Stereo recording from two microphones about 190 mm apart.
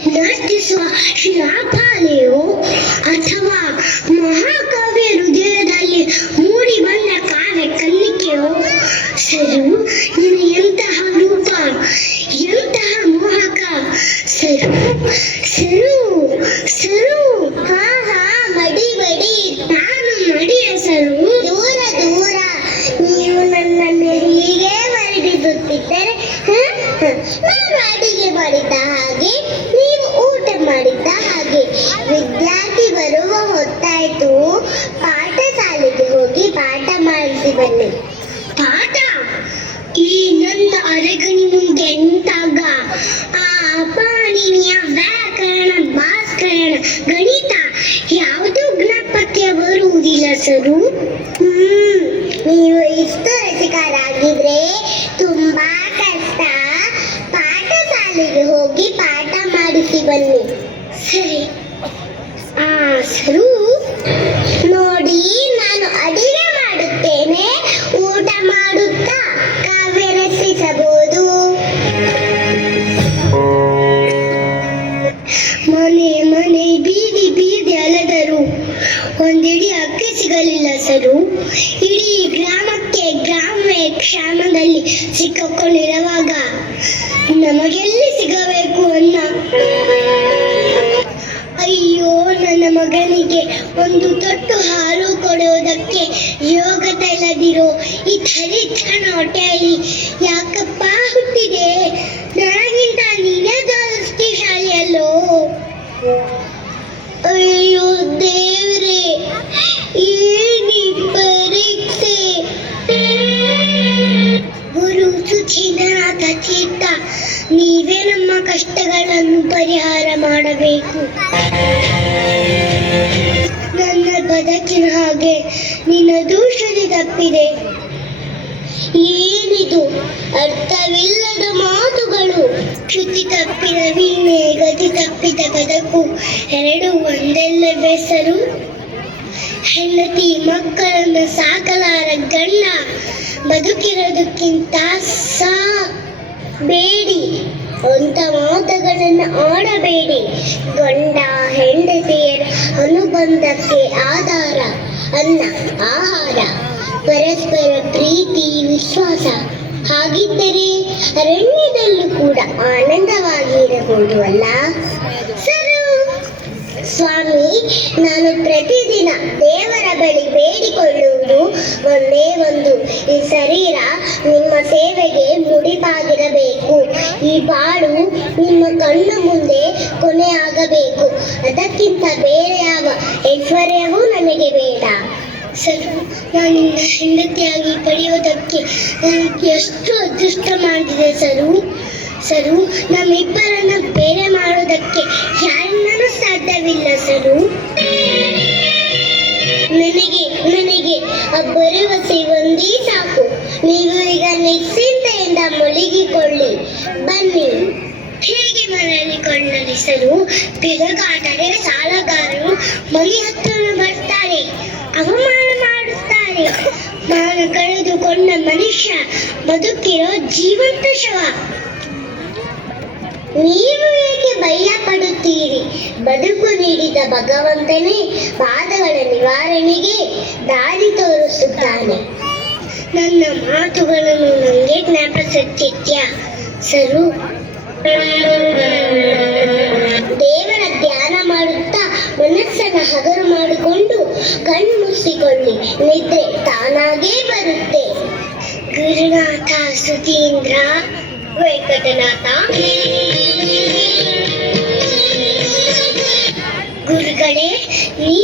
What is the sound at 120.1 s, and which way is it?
Music, 80° right.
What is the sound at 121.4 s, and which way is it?
Music, 30° right (ahead or behind).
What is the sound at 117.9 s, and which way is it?
Child singing, 80° right.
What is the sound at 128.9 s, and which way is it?
Child singing, 30° right (ahead or behind).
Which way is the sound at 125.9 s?
30° right (ahead or behind).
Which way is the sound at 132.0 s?
30° right (ahead or behind).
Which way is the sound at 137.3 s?
30° right (ahead or behind).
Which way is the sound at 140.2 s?
30° right (ahead or behind).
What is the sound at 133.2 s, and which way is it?
Child singing, 30° right (ahead or behind).